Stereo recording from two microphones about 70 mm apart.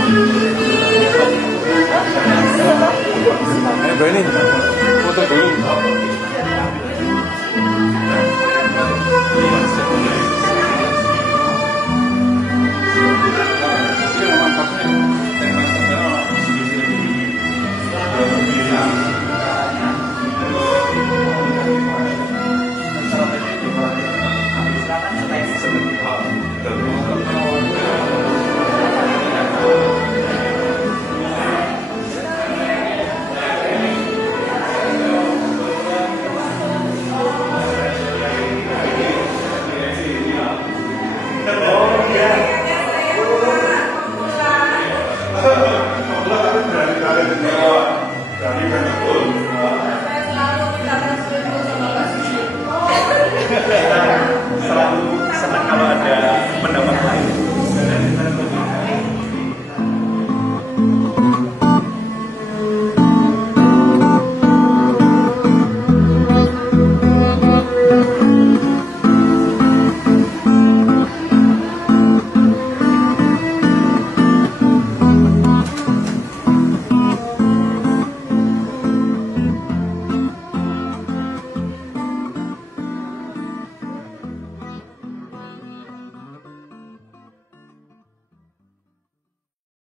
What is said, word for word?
Eh, Berlin. Foto Berlin. Selalu senang kalau ada pendapat lain.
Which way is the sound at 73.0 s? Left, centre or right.
Left.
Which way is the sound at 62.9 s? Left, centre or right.
Left.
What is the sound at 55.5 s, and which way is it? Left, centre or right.
Music, centre.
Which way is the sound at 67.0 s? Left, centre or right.
Left.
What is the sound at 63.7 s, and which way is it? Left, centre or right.
Music, left.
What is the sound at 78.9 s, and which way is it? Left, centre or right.
Music, left.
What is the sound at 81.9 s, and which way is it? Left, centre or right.
Guitar, left.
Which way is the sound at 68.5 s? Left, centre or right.
Left.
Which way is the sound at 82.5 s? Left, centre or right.
Left.